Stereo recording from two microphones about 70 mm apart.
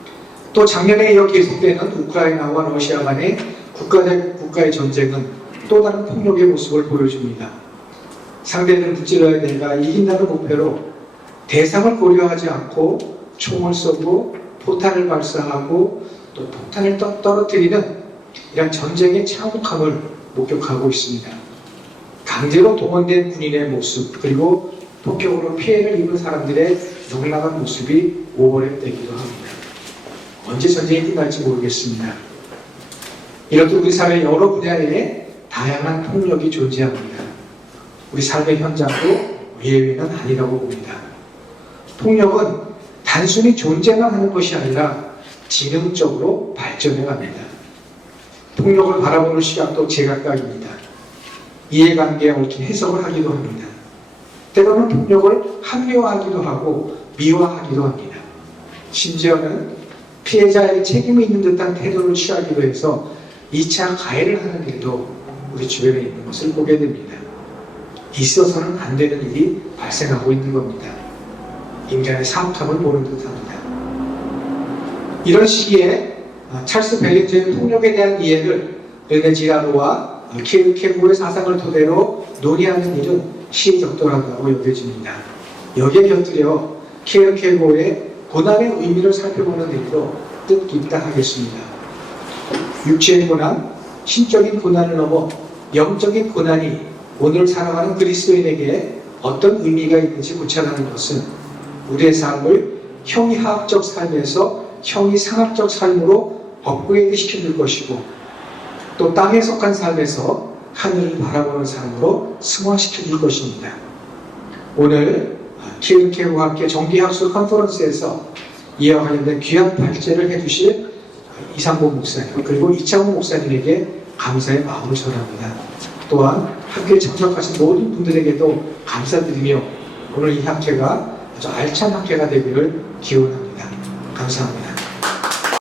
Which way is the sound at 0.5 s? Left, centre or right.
Centre.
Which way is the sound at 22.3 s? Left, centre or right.
Centre.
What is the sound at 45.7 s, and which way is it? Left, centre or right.
Speech, centre.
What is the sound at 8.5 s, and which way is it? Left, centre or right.
A man's voice, centre.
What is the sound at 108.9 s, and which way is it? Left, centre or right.
A man's voice, centre.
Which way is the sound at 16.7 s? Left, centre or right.
Centre.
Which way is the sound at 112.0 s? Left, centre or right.
Centre.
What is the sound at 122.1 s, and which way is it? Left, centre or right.
A man's voice, centre.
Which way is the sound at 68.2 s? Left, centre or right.
Centre.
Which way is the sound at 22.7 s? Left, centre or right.
Centre.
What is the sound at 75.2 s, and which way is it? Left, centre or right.
A man's voice, centre.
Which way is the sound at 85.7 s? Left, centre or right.
Centre.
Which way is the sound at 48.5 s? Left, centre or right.
Centre.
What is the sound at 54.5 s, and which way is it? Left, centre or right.
Speech, centre.